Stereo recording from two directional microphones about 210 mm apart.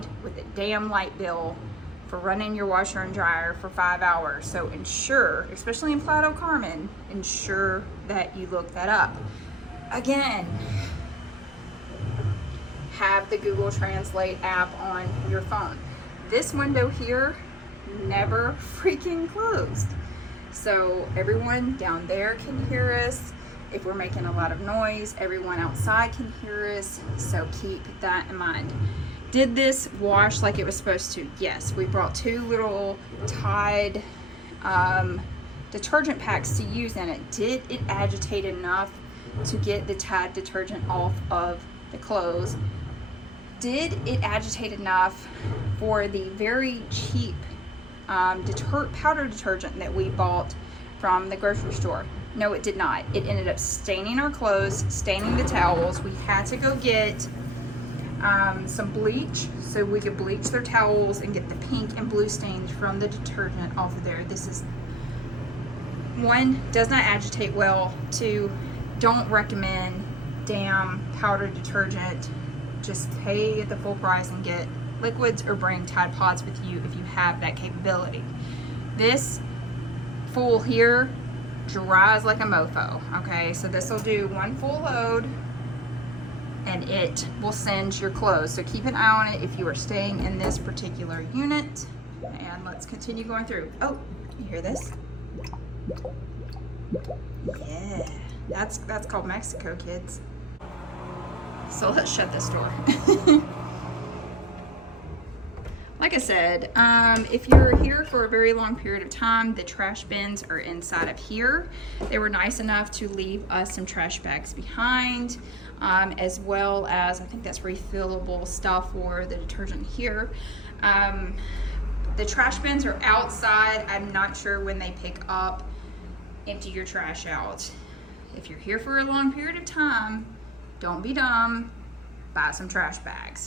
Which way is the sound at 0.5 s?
5° right (ahead or behind).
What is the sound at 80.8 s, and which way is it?
A woman's voice, 20° right (ahead or behind).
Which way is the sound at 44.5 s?
Centre (ahead or behind).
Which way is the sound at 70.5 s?
5° right (ahead or behind).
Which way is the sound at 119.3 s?
15° right (ahead or behind).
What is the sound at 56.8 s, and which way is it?
A woman's voice, centre (ahead or behind).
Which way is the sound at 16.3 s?
15° right (ahead or behind).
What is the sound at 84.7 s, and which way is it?
Speech, 5° right (ahead or behind).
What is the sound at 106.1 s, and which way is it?
A woman's voice, 35° right (ahead or behind).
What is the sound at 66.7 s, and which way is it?
A woman's voice, 15° right (ahead or behind).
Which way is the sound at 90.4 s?
Centre (ahead or behind).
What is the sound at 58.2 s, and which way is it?
A woman's voice, 10° right (ahead or behind).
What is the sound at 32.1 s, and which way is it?
A woman's voice, 15° right (ahead or behind).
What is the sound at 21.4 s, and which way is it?
Speech, 20° right (ahead or behind).